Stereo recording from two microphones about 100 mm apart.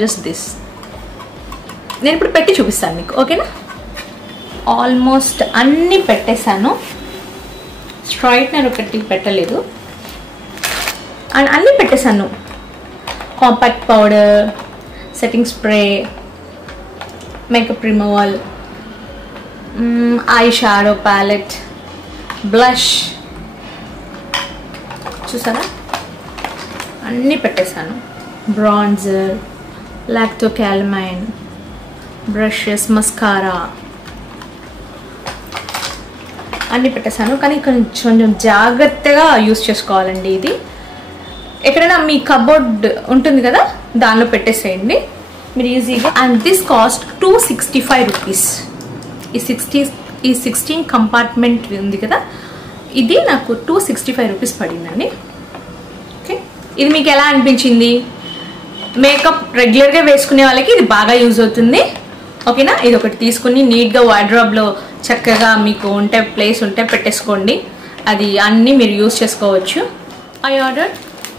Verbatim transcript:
just this. నేను ఇప్పుడు పెట్టి చూపిస్తాను మీకు, ఓకేనా? ఆల్మోస్ట్ అన్ని పెట్టేశాను, స్ట్రైట్నర్ ఒకటి పెట్టలేదు, అండ్ అన్నీ పెట్టేశాను. Compact powder, setting spray, makeup removal, eye shadow palette, blush, చూసారా అన్నీ పెట్టేశాను. Bronzer, lacto calamine, brushes, mascara అన్నీ పెట్టేశాను. కానీ కొంచెం జాగ్రత్తగా యూస్ చేసుకోవాలండి. ఇది ఎక్కడైనా మీ కబోర్డ్ ఉంటుంది కదా, దానిలో పెట్టేసేయండి మీరు ఈజీగా. And this cost two sixty five rupees. ఈ సిక్స్టీ ఈ సిక్స్టీన్ కంపార్ట్మెంట్ ఉంది కదా, ఇది నాకు టూ సిక్స్టీ ఫైవ్ రూపీస్ పడిందండి. ఓకే, ఇది మీకు ఎలా అనిపించింది? మేకప్ రెగ్యులర్గా వేసుకునే వాళ్ళకి ఇది బాగా యూజ్ అవుతుంది, ఓకేనా? ఇది ఒకటి తీసుకుని నీట్గా వార్డ్రోబ్లో చక్కగా మీకు ఉంటే ప్లేస్ ఉంటే పెట్టేసుకోండి, అది అన్నీ మీరు యూజ్ చేసుకోవచ్చు. I order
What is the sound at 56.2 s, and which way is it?
A woman's voice, centre (ahead or behind).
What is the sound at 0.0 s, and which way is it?
A woman's voice, 5° left (ahead or behind).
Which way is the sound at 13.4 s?
Centre (ahead or behind).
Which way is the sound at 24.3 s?
15° left (ahead or behind).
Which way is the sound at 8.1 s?
15° left (ahead or behind).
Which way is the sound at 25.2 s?
Centre (ahead or behind).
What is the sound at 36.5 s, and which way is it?
A woman's voice, centre (ahead or behind).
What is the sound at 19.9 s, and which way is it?
A woman's voice, centre (ahead or behind).